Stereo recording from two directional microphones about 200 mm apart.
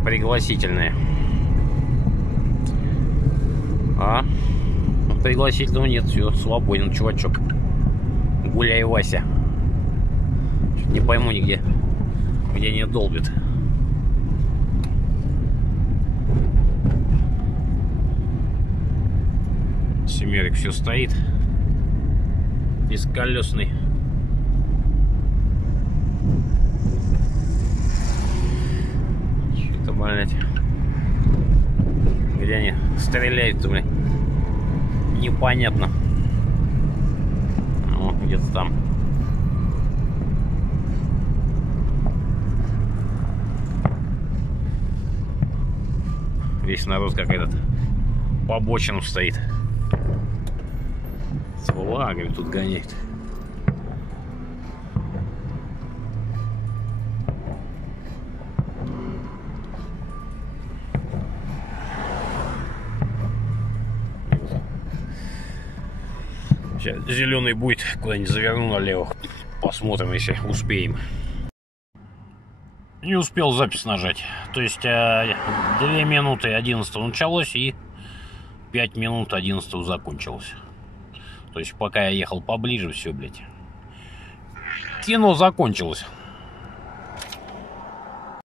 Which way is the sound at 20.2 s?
5° left (ahead or behind).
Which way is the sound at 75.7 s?
40° left (ahead or behind).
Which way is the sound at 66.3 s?
10° left (ahead or behind).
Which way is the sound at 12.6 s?
10° left (ahead or behind).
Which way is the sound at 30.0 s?
10° left (ahead or behind).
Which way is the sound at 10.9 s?
15° left (ahead or behind).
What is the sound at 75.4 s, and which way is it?
Speech, 25° left (ahead or behind).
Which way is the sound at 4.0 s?
10° left (ahead or behind).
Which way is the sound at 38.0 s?
10° left (ahead or behind).